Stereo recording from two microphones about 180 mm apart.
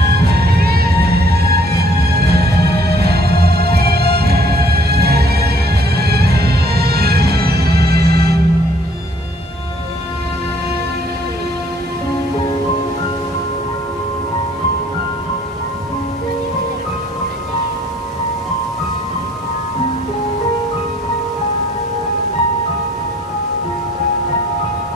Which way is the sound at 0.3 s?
60° right (ahead or behind).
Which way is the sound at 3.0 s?
60° right (ahead or behind).